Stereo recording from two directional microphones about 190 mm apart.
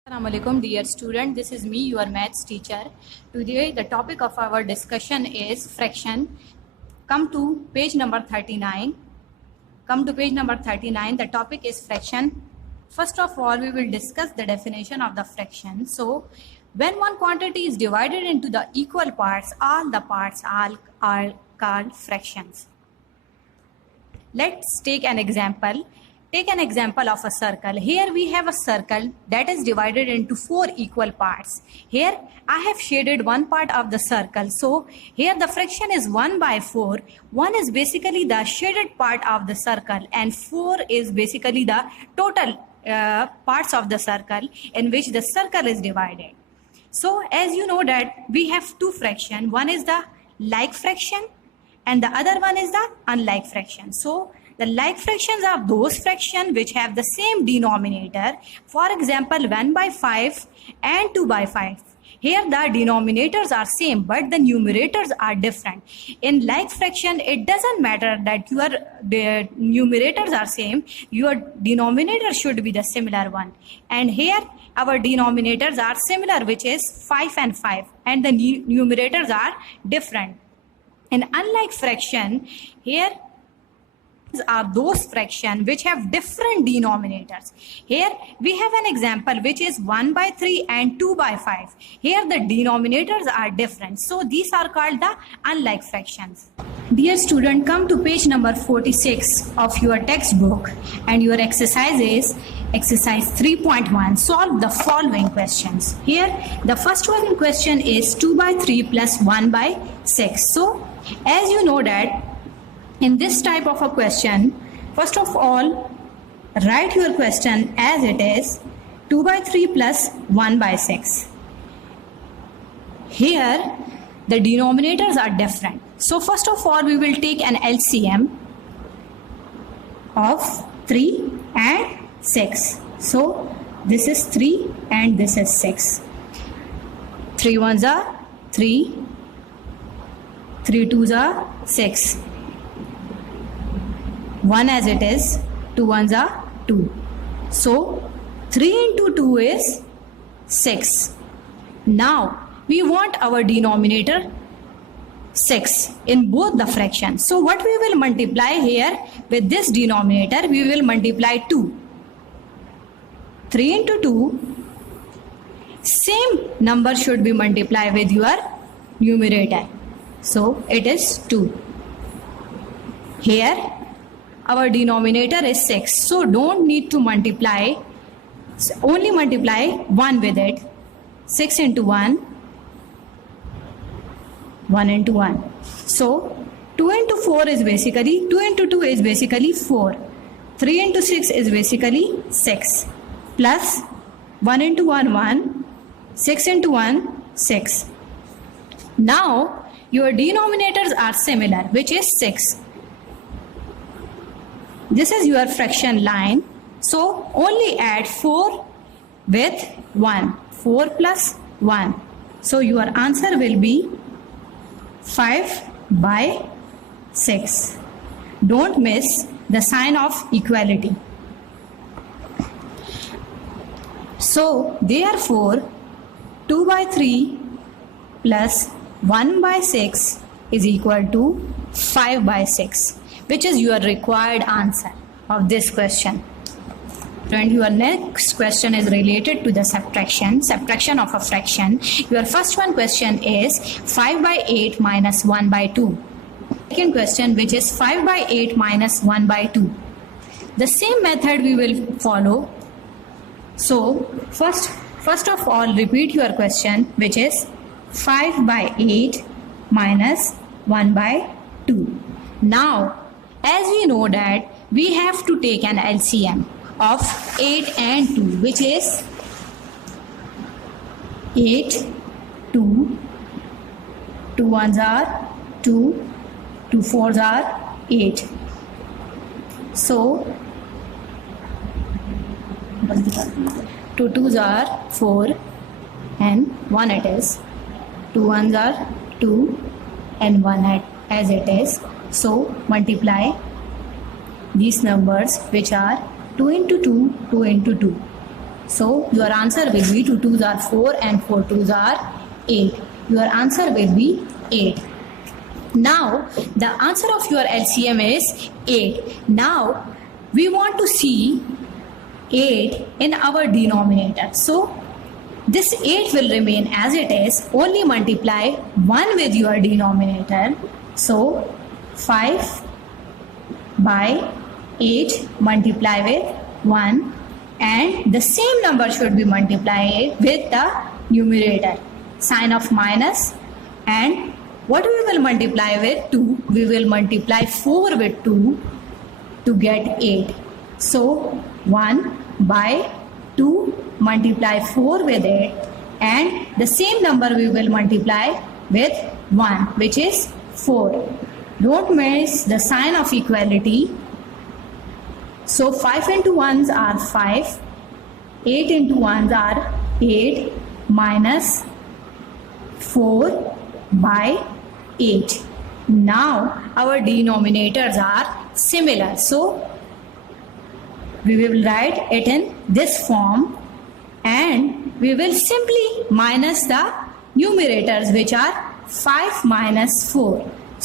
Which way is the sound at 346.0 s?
45° right (ahead or behind).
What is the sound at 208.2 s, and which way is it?
A woman's voice, 45° right (ahead or behind).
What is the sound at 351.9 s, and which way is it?
A woman's voice, 35° right (ahead or behind).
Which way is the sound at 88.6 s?
60° right (ahead or behind).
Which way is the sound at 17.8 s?
60° right (ahead or behind).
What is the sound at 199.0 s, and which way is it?
A woman's voice, 50° right (ahead or behind).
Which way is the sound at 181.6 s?
55° right (ahead or behind).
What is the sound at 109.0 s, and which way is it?
A woman's voice, 60° right (ahead or behind).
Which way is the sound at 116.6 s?
55° right (ahead or behind).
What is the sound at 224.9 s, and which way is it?
A woman's voice, 60° right (ahead or behind).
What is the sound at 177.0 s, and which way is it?
Speech, 60° right (ahead or behind).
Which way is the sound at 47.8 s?
65° right (ahead or behind).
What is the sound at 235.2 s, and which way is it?
A woman's voice, 70° right (ahead or behind).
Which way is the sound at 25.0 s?
75° right (ahead or behind).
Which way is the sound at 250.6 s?
80° right.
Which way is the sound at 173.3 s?
55° right (ahead or behind).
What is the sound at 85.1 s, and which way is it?
A woman's voice, 70° right (ahead or behind).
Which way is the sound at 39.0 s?
65° right (ahead or behind).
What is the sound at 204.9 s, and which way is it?
A woman's voice, 50° right (ahead or behind).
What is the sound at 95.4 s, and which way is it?
A woman's voice, 65° right (ahead or behind).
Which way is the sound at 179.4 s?
60° right (ahead or behind).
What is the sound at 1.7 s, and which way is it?
A woman's voice, 50° right (ahead or behind).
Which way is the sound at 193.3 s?
55° right (ahead or behind).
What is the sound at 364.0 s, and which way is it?
A woman's voice, 45° right (ahead or behind).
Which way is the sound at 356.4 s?
40° right (ahead or behind).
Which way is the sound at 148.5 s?
50° right (ahead or behind).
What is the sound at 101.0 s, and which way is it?
A woman's voice, 65° right (ahead or behind).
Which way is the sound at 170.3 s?
40° right (ahead or behind).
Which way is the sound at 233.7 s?
60° right (ahead or behind).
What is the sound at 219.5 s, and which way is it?
A woman's voice, 55° right (ahead or behind).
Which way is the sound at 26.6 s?
60° right (ahead or behind).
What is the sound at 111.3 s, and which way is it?
A woman's voice, 60° right (ahead or behind).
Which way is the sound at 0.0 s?
55° right (ahead or behind).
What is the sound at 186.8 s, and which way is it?
A woman's voice, 50° right (ahead or behind).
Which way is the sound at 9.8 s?
60° right (ahead or behind).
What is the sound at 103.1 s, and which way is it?
A woman's voice, 60° right (ahead or behind).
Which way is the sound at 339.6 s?
40° right (ahead or behind).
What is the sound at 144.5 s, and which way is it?
A woman's voice, 55° right (ahead or behind).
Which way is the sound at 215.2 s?
55° right (ahead or behind).